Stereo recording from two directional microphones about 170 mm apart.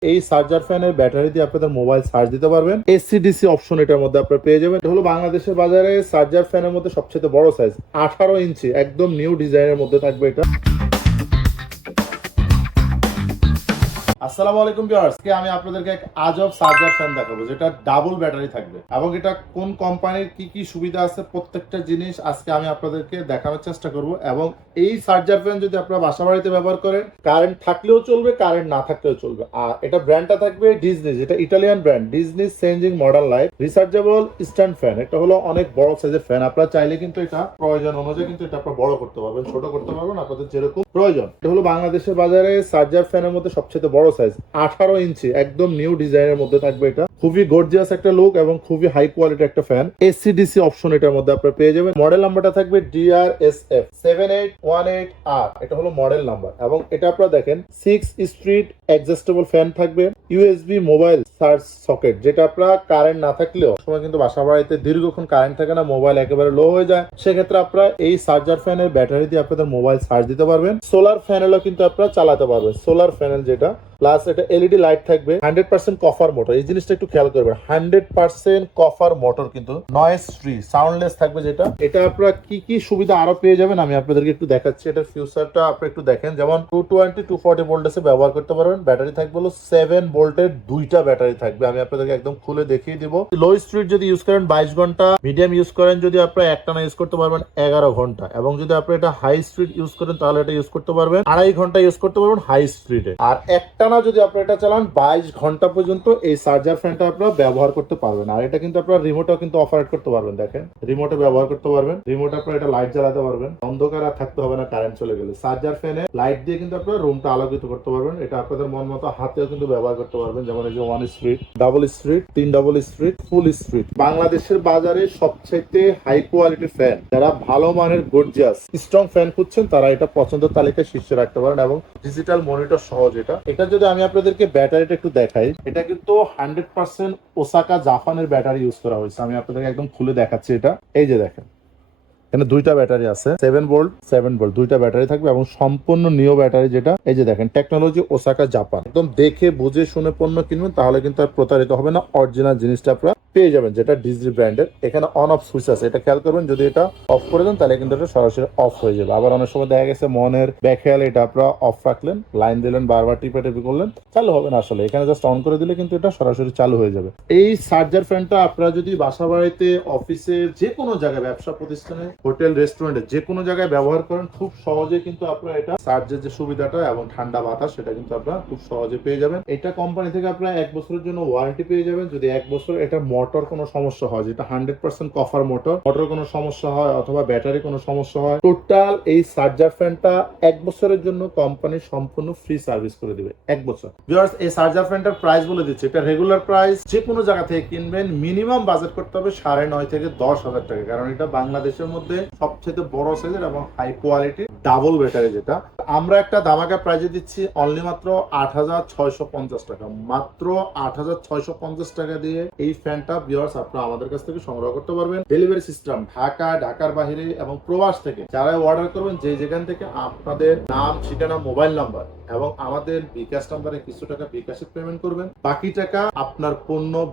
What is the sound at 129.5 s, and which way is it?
Speech, 50° right (ahead or behind).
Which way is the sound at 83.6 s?
60° right (ahead or behind).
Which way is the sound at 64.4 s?
30° right (ahead or behind).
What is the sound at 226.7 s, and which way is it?
Speech, centre (ahead or behind).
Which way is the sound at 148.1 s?
35° right (ahead or behind).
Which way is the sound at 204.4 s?
15° right (ahead or behind).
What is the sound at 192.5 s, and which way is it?
Speech, 65° right (ahead or behind).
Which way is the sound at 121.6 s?
35° right (ahead or behind).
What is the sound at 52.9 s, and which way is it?
Speech, 35° right (ahead or behind).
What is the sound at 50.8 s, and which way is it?
Speech, 60° right (ahead or behind).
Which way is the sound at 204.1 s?
15° right (ahead or behind).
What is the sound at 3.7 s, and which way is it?
Speech, 60° right (ahead or behind).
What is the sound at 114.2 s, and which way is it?
Speech, 5° right (ahead or behind).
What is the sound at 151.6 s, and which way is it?
Speech, 30° right (ahead or behind).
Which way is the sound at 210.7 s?
15° right (ahead or behind).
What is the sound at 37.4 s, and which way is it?
Speech, centre (ahead or behind).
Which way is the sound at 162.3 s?
40° right (ahead or behind).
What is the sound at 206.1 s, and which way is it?
Speech, 15° right (ahead or behind).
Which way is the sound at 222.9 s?
Centre (ahead or behind).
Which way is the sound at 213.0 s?
Centre (ahead or behind).